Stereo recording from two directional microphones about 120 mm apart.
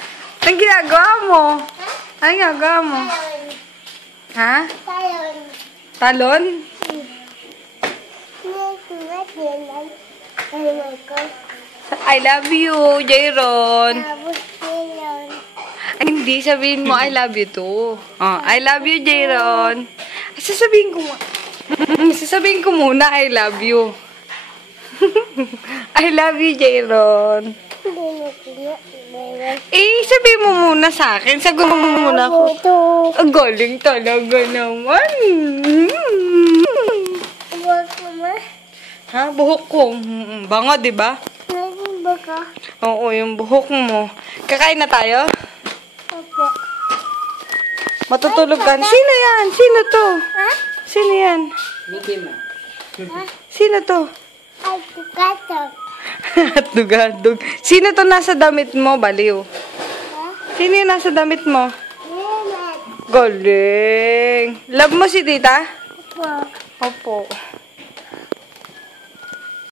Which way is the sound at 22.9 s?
20° right (ahead or behind).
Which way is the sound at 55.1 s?
15° left (ahead or behind).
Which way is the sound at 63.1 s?
10° right (ahead or behind).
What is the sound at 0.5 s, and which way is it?
A woman's voice, 15° left (ahead or behind).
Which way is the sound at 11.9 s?
10° left (ahead or behind).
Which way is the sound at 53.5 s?
20° right (ahead or behind).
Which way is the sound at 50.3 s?
5° left (ahead or behind).